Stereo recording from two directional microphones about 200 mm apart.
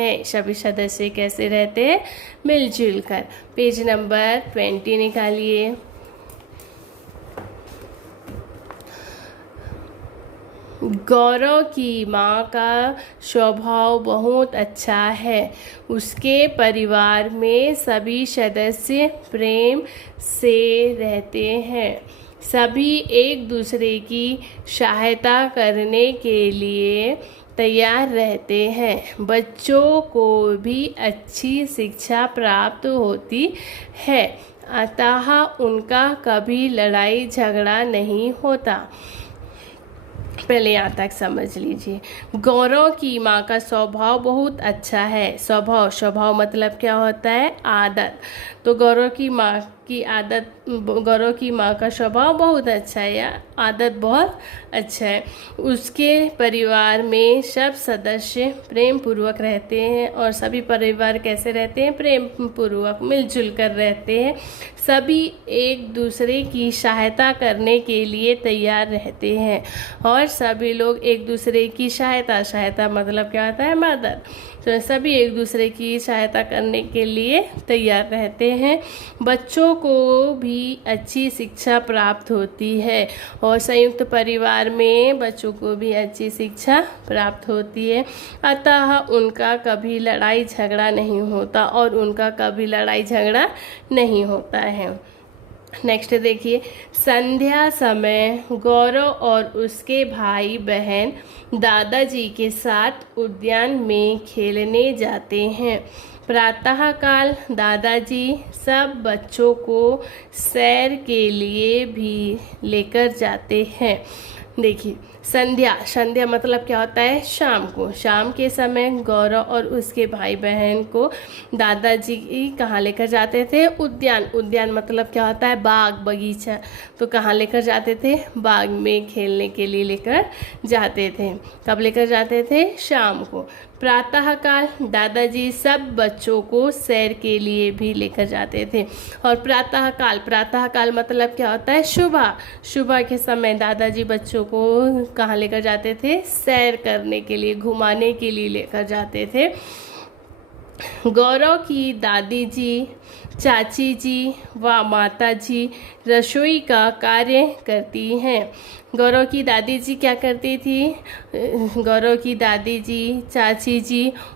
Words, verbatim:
सभी सदस्य कैसे रहते हैं, मिलजुल कर। पेज नंबर ट्वेंटी निकालिए। गौरव की माँ का स्वभाव बहुत अच्छा है। उसके परिवार में सभी सदस्य प्रेम से रहते हैं। सभी एक दूसरे की सहायता करने के लिए तैयार रहते हैं। बच्चों को भी अच्छी शिक्षा प्राप्त होती है, अतः उनका कभी लड़ाई झगड़ा नहीं होता। पहले यहाँ तक समझ लीजिए। गौरव की माँ का स्वभाव बहुत अच्छा है। स्वभाव स्वभाव मतलब क्या होता है, आदत। तो गौरव की माँ की आदत, गौरव की माँ का स्वभाव बहुत अच्छा है या आदत बहुत अच्छा है। उसके परिवार में सब सदस्य प्रेम पूर्वक रहते हैं और सभी परिवार कैसे रहते हैं, प्रेम पूर्वक मिलजुल कर रहते हैं। सभी एक दूसरे की सहायता करने के लिए तैयार रहते हैं और सभी लोग एक दूसरे की सहायता, सहायता मतलब क्या होता है, मदद। तो सभी एक दूसरे की सहायता करने के लिए तैयार रहते हैं। बच्चों को भी अच्छी शिक्षा प्राप्त होती है और संयुक्त परिवार में बच्चों को भी अच्छी शिक्षा प्राप्त होती है, अतः उनका कभी लड़ाई झगड़ा नहीं होता और उनका कभी लड़ाई झगड़ा नहीं होता है। नेक्स्ट देखिए। संध्या समय गौरव और उसके भाई बहन दादाजी के साथ उद्यान में खेलने जाते हैं। प्रातःकाल दादाजी सब बच्चों को सैर के लिए भी लेकर जाते हैं। देखिए, संध्या, संध्या मतलब क्या होता है, शाम को। शाम के समय गौरव और उसके भाई बहन को दादाजी कहाँ लेकर जाते थे, उद्यान। उद्यान मतलब क्या होता है, बाग, बगीचा। तो कहाँ लेकर जाते थे, बाग में खेलने के लिए लेकर जाते थे। कब लेकर जाते थे, शाम को। प्रातःकाल दादाजी सब बच्चों को सैर के लिए भी लेकर जाते थे। और प्रातःकाल, प्रातःकाल मतलब क्या होता है, सुबह। सुबह के समय दादाजी बच्चों को कहाँ लेकर जाते थे, सैर करने के लिए, घुमाने के लिए लेकर जाते थे। गौरव की दादी जी, चाची जी व माता जी रसोई का कार्य करती हैं। गौरव की दादी जी क्या करती थी, गौरव की दादी जी, चाची जी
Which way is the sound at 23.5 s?
40° right (ahead or behind).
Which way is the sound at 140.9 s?
45° right (ahead or behind).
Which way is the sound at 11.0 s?
40° right (ahead or behind).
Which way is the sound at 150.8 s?
45° right (ahead or behind).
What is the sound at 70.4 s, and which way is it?
Speech, 50° right (ahead or behind).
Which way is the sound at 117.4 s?
45° right (ahead or behind).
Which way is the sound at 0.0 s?
45° right (ahead or behind).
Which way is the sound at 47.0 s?
50° right (ahead or behind).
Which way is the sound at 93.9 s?
50° right (ahead or behind).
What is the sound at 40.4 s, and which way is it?
Speech, 50° right (ahead or behind).